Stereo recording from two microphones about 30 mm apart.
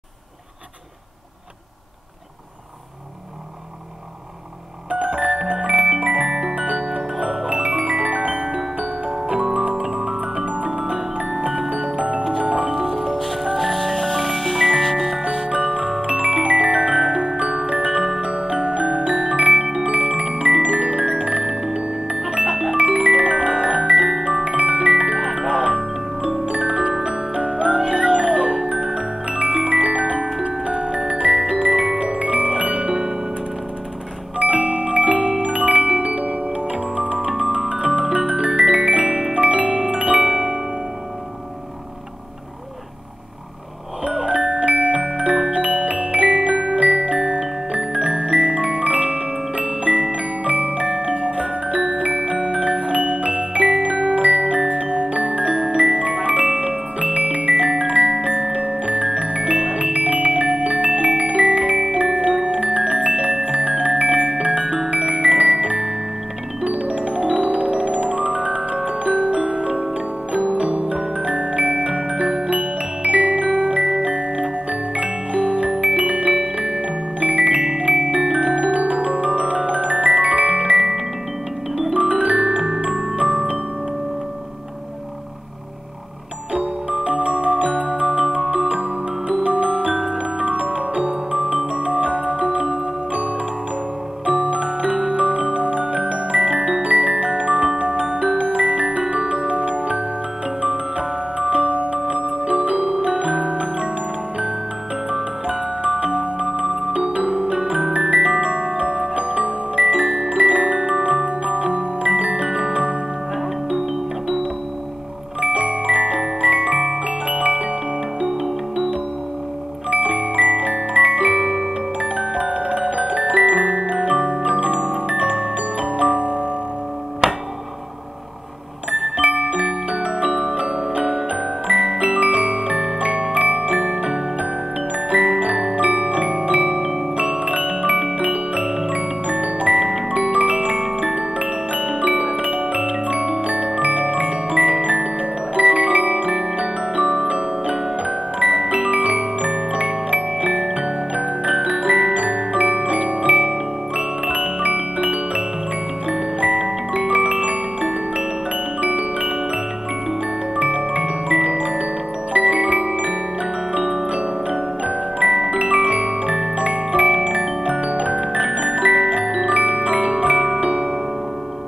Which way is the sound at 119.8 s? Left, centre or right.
Right.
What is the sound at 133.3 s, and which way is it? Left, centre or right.
Tick-tock, right.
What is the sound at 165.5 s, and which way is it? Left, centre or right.
Music, right.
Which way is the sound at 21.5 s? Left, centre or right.
Right.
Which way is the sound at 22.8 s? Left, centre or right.
Right.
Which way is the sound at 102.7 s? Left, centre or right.
Right.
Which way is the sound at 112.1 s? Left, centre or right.
Right.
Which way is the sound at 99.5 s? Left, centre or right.
Right.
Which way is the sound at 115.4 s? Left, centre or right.
Right.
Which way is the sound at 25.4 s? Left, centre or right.
Right.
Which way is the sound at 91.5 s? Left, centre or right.
Right.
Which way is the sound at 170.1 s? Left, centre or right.
Right.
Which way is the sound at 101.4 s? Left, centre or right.
Right.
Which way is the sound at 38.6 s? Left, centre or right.
Right.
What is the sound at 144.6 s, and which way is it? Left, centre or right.
Music, right.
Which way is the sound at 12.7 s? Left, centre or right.
Centre.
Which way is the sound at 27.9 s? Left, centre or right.
Right.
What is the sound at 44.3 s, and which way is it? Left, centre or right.
Music, right.